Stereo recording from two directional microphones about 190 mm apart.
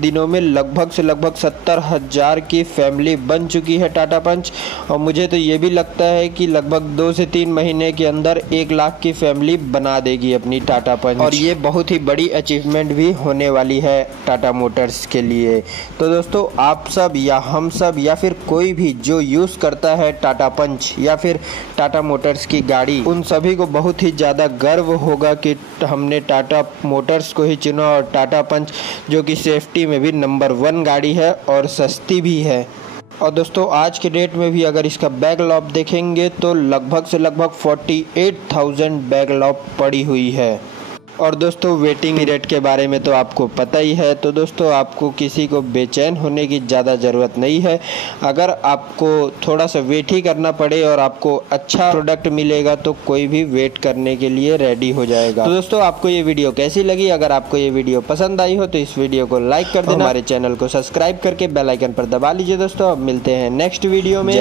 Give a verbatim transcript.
दिनों में लगभग से लगभग सत्तर हज़ार की फैमिली बन चुकी है टाटा पंच। और मुझे तो ये भी लगता है कि लगभग दो से तीन महीने के अंदर एक लाख की फैमिली बना देगी अपनी टाटा पंच, और ये बहुत ही बड़ी अचीवमेंट भी होने वाली है टाटा मोटर्स के लिए। तो दोस्तों, आप सब या हम सब या फिर कोई भी जो यूज़ करता है टाटा पंच या फिर टाटा मोटर्स की गाड़ी, उन सभी को बहुत ही ज़्यादा गर्व होगा कि हमने टाटा मोटर्स को ही चुना, और टाटा पंच जो कि सेफ्टी में भी नंबर वन गाड़ी है और सस्ती भी है। और दोस्तों, आज के डेट में भी अगर इसका बैकलॉग देखेंगे तो लगभग से लगभग अड़तालीस हज़ार बैकलॉग पड़ी हुई है। और दोस्तों, वेटिंग पीरियड के बारे में तो आपको पता ही है। तो दोस्तों, आपको किसी को बेचैन होने की ज़्यादा ज़रूरत नहीं है। अगर आपको थोड़ा सा वेट ही करना पड़े और आपको अच्छा प्रोडक्ट मिलेगा तो कोई भी वेट करने के लिए रेडी हो जाएगा। तो दोस्तों, आपको ये वीडियो कैसी लगी? अगर आपको ये वीडियो पसंद आई हो तो इस वीडियो को लाइक कर देना, हमारे चैनल को सब्सक्राइब करके बेल आइकन पर दबा लीजिए। दोस्तों, अब मिलते हैं नेक्स्ट वीडियो में।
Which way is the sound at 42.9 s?
35° right (ahead or behind).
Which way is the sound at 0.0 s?
35° right (ahead or behind).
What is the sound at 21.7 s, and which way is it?
A man's voice, 30° right (ahead or behind).